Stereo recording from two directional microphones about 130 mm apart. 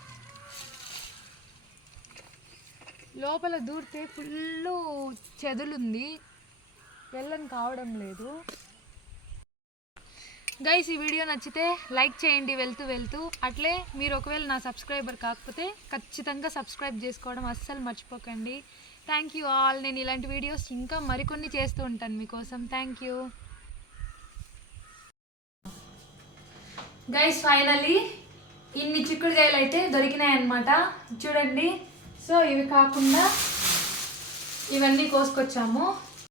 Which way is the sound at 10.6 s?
35° left (ahead or behind).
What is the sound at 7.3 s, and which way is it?
Speech, 20° left (ahead or behind).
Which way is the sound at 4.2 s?
20° left (ahead or behind).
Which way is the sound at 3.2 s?
30° left (ahead or behind).